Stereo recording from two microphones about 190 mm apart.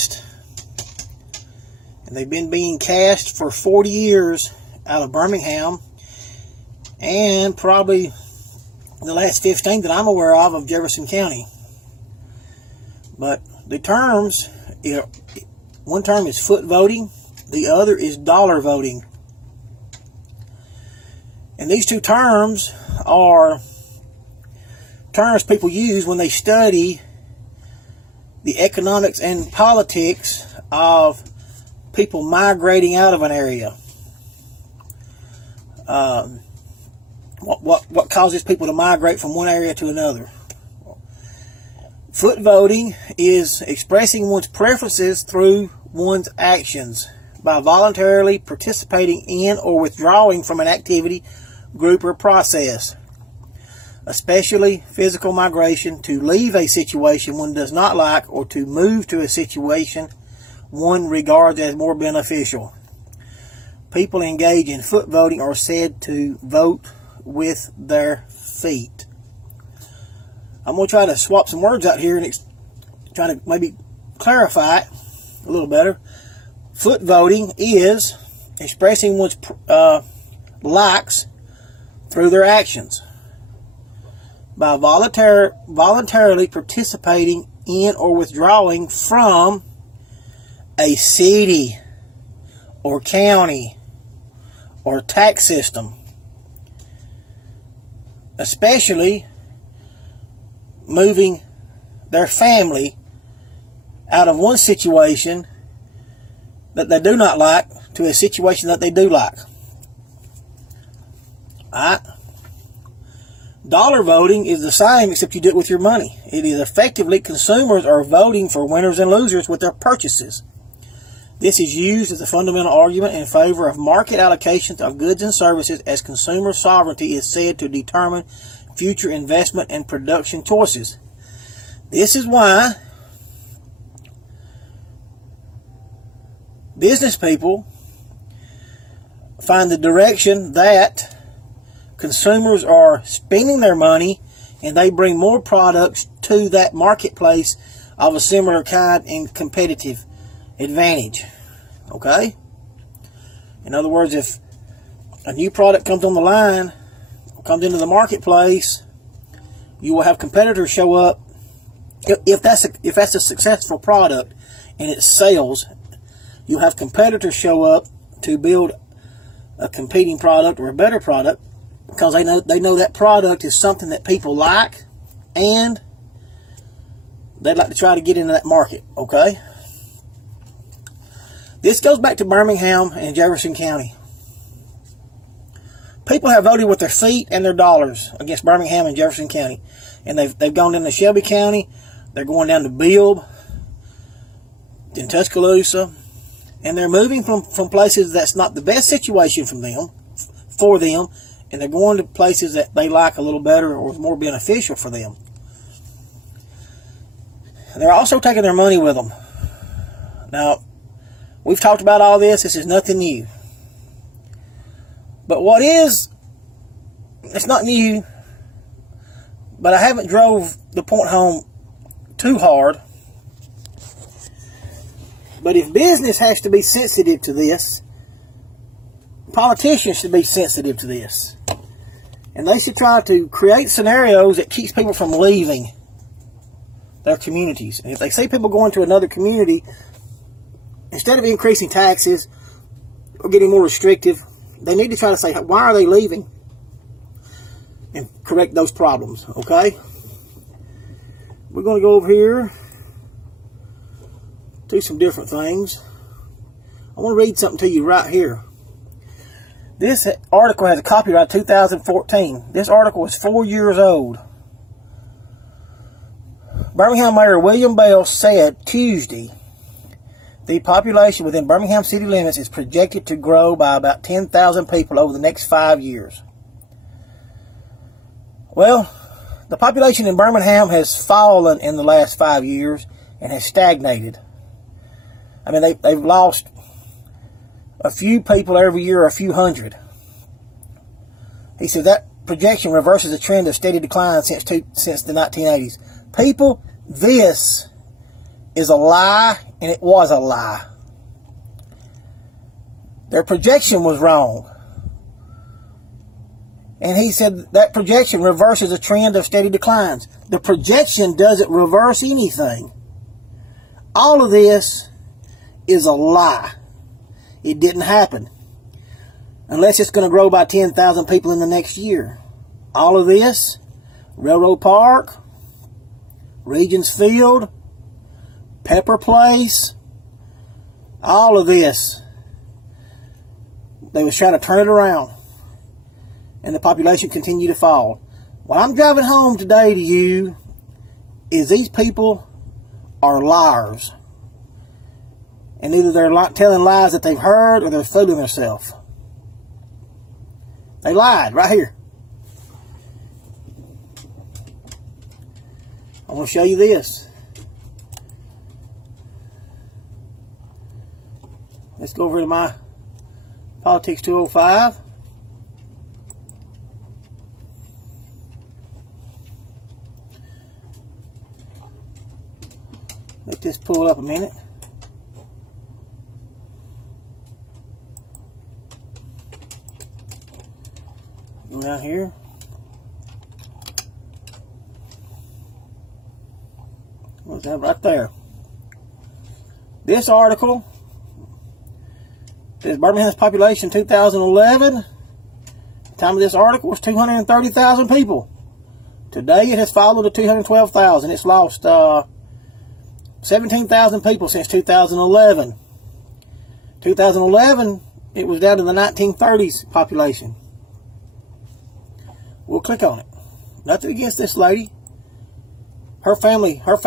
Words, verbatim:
And they've been being cast for forty years out of Birmingham, and probably the last fifteen that I'm aware of of Jefferson County. But the terms, you know, one term is foot voting, the other is dollar voting. And these two terms are terms people use when they study the economics and politics of people migrating out of an area. Um, what, what, what causes people to migrate from one area to another? Foot voting is expressing one's preferences through one's actions by voluntarily participating in or withdrawing from an activity, group, or process, especially physical migration, to leave a situation one does not like or to move to a situation one regards as more beneficial. People engaged in foot voting are said to vote with their feet. I'm going to try to swap some words out here and ex- try to maybe clarify it a little better. Foot voting is expressing one's uh, likes through their actions by voluntar- voluntarily participating in or withdrawing from a city or county or tax system, especially moving their family out of one situation that they do not like to a situation that they do like. Alright? Dollar voting is the same, except you do it with your money. It is effectively consumers are voting for winners and losers with their purchases. This is used as a fundamental argument in favor of market allocations of goods and services, as consumer sovereignty is said to determine future investment and production choices. This is why business people find the direction that consumers are spending their money and they bring more products to that marketplace of a similar kind and competitive advantage. Okay? In other words, if a new product comes on the line, comes into the marketplace, you will have competitors show up. If that's a, if that's a successful product and it sells, you'll have competitors show up to build a competing product or a better product, because they know they know that product is something that people like and they'd like to try to get into that market. Okay? This goes back to Birmingham and Jefferson County. People have voted with their feet and their dollars against Birmingham and Jefferson County. And they've, they've gone into Shelby County. They're going down to Bibb, in Tuscaloosa. And they're moving from, from places that's not the best situation from them, for them. And they're going to places that they like a little better or more beneficial for them. And they're also taking their money with them. Now, we've talked about all this. This is nothing new. But what is, it's not new, but I haven't drove the point home too hard. But if business has to be sensitive to this, Politicians should be sensitive to this. And they should try to create scenarios that keeps people from leaving their communities. And if they see people going to another community, instead of increasing taxes or getting more restrictive, they need to try to say, why are they leaving? And correct those problems, okay? We're going to go over here, do some different things. I want to read something to you right here. This article has a copyright two thousand fourteen. This article is four years old. Birmingham Mayor William Bell said Tuesday, the population within Birmingham city limits is projected to grow by about ten thousand people over the next five years. Well, the population in Birmingham has fallen in the last five years and has stagnated. I mean, they, they've lost a few people every year, a few hundred. He said that projection reverses a trend of steady decline since two, since the nineteen eighties. People, this is a lie, and it was a lie. Their projection was wrong. And he said that projection reverses a trend of steady declines. The projection doesn't reverse anything. All of this is a lie. It didn't happen. Unless it's going to grow by ten thousand people in the next year. All of this, Railroad Park, Regents Field, Pepper Place, all of this, they was trying to turn it around. And the population continued to fall. What I'm driving home today to you is these people are liars. And either they're telling lies that they've heard or they're fooling themselves. They lied right here. I want to show you this. Let's go over to my Politics two oh five. Let this pull up a minute. Go down here. What's that right there? This article says Birmingham's population two thousand eleven. The time of this article was two hundred thirty thousand people. Today it has fallen to two hundred twelve thousand. It's lost uh, seventeen thousand people since two thousand eleven. two thousand eleven, it was down to the nineteen thirties population. We'll click on it. Nothing against this lady. Her family, her family.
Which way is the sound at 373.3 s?
15° left (ahead or behind).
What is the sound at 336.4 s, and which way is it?
Speech, 20° left (ahead or behind).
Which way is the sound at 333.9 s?
20° left (ahead or behind).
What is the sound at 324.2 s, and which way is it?
Speech, 20° left (ahead or behind).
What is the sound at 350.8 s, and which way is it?
Speech, 20° left (ahead or behind).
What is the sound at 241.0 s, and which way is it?
Speech, 15° left (ahead or behind).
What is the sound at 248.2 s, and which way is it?
Speech, 15° left (ahead or behind).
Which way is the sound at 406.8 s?
25° left (ahead or behind).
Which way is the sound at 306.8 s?
20° left (ahead or behind).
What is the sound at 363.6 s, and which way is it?
Speech, 25° left (ahead or behind).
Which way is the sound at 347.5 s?
20° left (ahead or behind).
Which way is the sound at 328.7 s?
20° left (ahead or behind).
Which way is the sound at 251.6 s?
15° left (ahead or behind).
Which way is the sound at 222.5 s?
15° left (ahead or behind).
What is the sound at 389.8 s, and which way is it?
Speech, 25° left (ahead or behind).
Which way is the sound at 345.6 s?
20° left (ahead or behind).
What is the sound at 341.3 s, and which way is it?
Speech, 20° left (ahead or behind).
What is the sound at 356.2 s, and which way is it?
Speech, 20° left (ahead or behind).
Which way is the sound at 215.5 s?
15° left (ahead or behind).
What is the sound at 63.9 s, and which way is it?
Speech, 15° left (ahead or behind).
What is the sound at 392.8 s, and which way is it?
Speech, 25° left (ahead or behind).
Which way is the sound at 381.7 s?
25° left (ahead or behind).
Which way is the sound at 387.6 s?
25° left (ahead or behind).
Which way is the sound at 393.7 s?
20° left (ahead or behind).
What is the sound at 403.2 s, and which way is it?
Speech, 25° left (ahead or behind).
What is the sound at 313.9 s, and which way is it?
Speech, 20° left (ahead or behind).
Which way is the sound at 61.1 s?
15° left (ahead or behind).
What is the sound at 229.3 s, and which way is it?
Speech, 10° left (ahead or behind).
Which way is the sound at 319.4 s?
20° left (ahead or behind).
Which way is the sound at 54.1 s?
15° left (ahead or behind).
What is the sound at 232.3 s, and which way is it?
Speech, 15° left (ahead or behind).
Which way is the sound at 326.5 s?
20° left (ahead or behind).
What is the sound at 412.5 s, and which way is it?
Speech, 25° left (ahead or behind).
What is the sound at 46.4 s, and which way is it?
Speech, 15° left (ahead or behind).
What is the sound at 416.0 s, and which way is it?
Speech, 25° left (ahead or behind).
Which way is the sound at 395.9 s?
25° left (ahead or behind).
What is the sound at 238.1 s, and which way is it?
Speech, 15° left (ahead or behind).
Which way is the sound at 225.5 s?
10° left (ahead or behind).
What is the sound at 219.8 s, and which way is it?
Speech, 20° left (ahead or behind).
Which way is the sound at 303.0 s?
20° left (ahead or behind).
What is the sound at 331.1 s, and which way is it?
Speech, 20° left (ahead or behind).